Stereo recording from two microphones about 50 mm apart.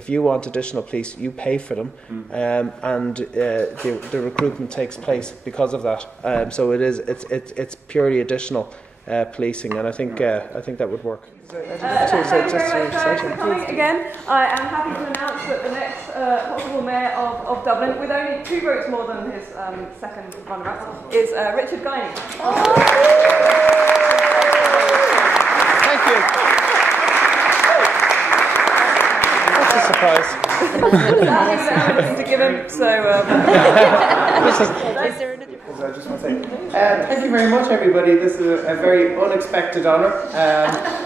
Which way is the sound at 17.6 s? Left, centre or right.
Right.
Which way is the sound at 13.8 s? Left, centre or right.
Right.